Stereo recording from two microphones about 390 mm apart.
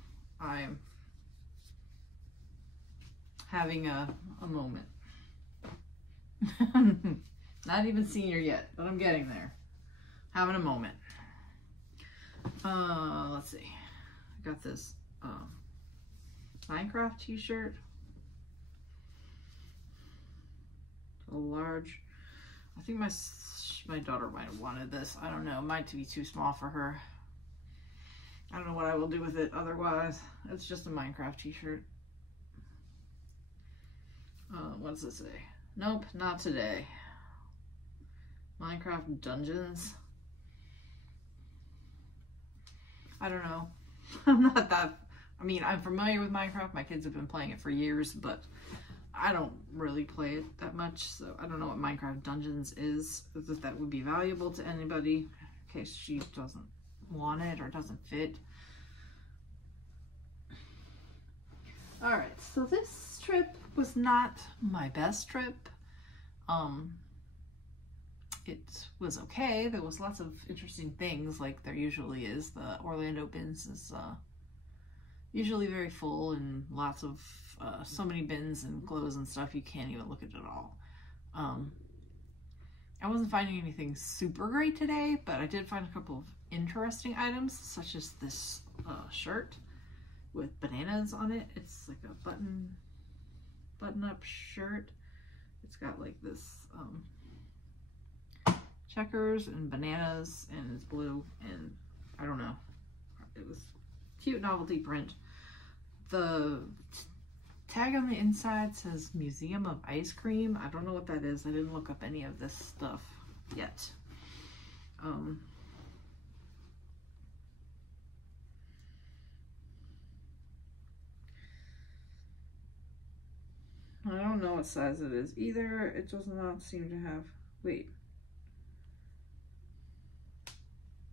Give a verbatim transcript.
I'm having a, a moment. Not even senior yet, but I'm getting there. Having a moment. Uh, let's see. I got this um, Minecraft t-shirt. A large. I think my my daughter might have wanted this. I don't know. It might be too small for her. I don't know what I will do with it otherwise. It's just a Minecraft t-shirt. Uh, what does it say? Nope, not today. Minecraft Dungeons. I don't know. I'm not that... I mean, I'm familiar with Minecraft. My kids have been playing it for years, but I don't really play it that much, so I don't know what Minecraft Dungeons is, if that would be valuable to anybody, in case she doesn't want it or doesn't fit. Alright, so this trip was not my best trip. Um, it was okay. There was lots of interesting things, like there usually is. The Orlando bins is uh, usually very full, and lots of, uh, so many bins and clothes and stuff, you can't even look at it all. Um, I wasn't finding anything super great today, but I did find a couple of interesting items, such as this uh, shirt with bananas on it. It's like a button, button-up shirt. It's got like this um, checkers and bananas, and it's blue, and I don't know. It was cute novelty print. The tag on the inside says Museum of Ice Cream. I don't know what that is. I didn't look up any of this stuff yet. Um, I don't know what size it is either. It does not seem to have, wait.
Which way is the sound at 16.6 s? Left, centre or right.
Centre.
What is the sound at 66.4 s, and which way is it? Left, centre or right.
Speech, centre.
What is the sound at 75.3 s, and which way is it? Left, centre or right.
Speech, centre.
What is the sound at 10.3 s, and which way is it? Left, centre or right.
Speech, centre.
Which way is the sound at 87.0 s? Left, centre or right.
Centre.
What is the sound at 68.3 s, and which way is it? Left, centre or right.
Speech, centre.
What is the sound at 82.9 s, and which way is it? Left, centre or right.
Speech, centre.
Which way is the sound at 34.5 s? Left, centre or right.
Centre.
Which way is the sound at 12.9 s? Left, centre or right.
Centre.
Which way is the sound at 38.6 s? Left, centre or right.
Centre.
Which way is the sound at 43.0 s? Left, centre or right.
Centre.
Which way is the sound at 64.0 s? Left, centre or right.
Centre.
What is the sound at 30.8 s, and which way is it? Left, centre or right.
Speech, centre.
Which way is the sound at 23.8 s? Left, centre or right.
Centre.